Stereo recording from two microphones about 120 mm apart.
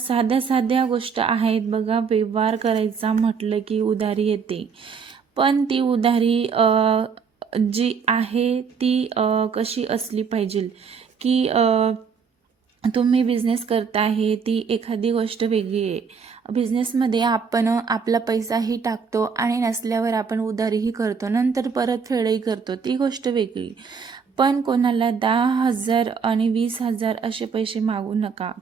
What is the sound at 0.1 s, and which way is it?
A woman's voice, 50° right (ahead or behind).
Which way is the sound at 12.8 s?
45° right (ahead or behind).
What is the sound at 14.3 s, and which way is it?
Speech, 55° right (ahead or behind).